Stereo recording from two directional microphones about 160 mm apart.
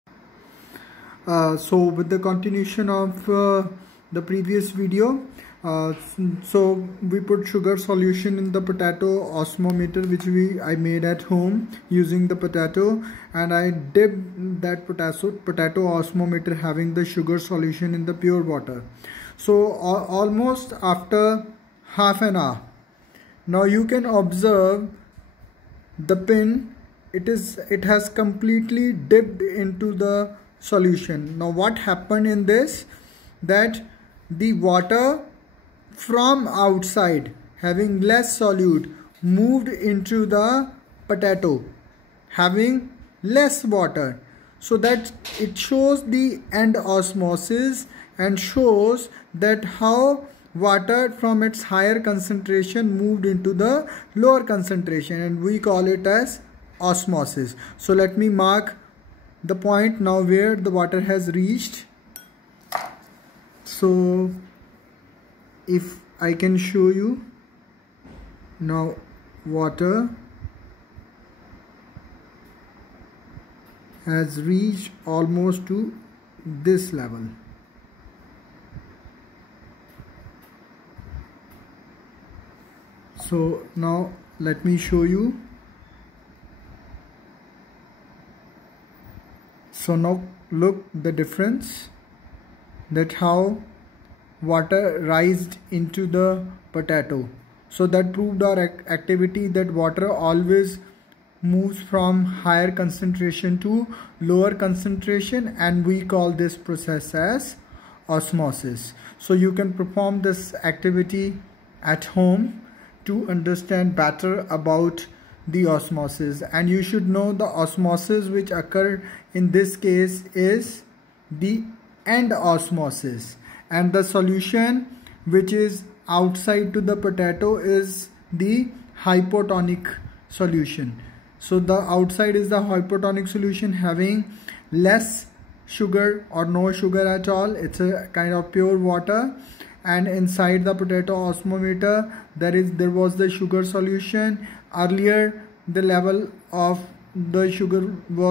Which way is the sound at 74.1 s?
30° left (ahead or behind).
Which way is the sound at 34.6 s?
40° left (ahead or behind).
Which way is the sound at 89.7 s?
25° left (ahead or behind).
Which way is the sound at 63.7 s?
30° left (ahead or behind).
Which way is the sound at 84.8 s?
30° left (ahead or behind).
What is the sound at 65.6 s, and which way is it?
Speech, 25° left (ahead or behind).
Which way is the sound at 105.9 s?
30° left (ahead or behind).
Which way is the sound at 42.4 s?
35° left (ahead or behind).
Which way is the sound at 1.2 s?
20° left (ahead or behind).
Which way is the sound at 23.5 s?
35° left (ahead or behind).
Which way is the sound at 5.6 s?
20° left (ahead or behind).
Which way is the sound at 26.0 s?
40° left (ahead or behind).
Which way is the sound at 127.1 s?
30° left (ahead or behind).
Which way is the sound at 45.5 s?
35° left (ahead or behind).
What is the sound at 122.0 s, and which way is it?
Speech, 25° left (ahead or behind).